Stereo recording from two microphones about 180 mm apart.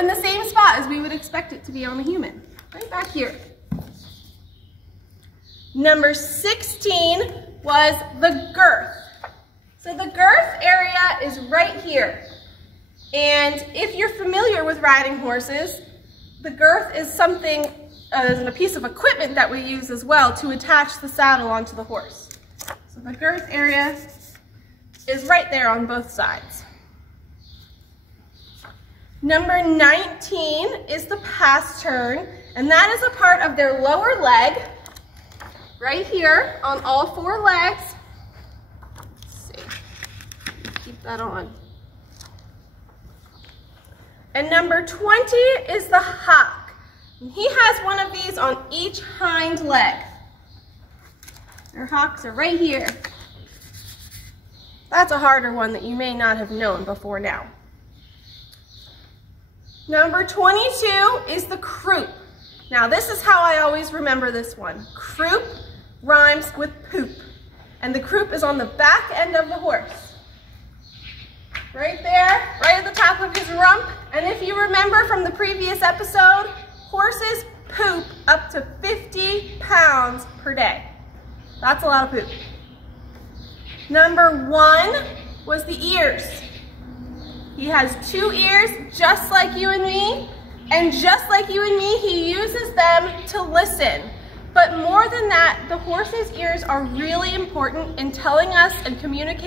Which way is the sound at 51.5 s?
10° left (ahead or behind).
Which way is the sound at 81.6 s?
15° left (ahead or behind).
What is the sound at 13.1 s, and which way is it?
A woman's voice, 10° left (ahead or behind).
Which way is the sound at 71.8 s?
5° left (ahead or behind).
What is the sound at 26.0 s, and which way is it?
A woman's voice, 20° left (ahead or behind).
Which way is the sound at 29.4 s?
5° left (ahead or behind).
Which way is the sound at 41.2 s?
10° left (ahead or behind).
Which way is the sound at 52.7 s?
5° left (ahead or behind).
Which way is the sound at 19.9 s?
10° left (ahead or behind).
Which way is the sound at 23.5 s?
Centre (ahead or behind).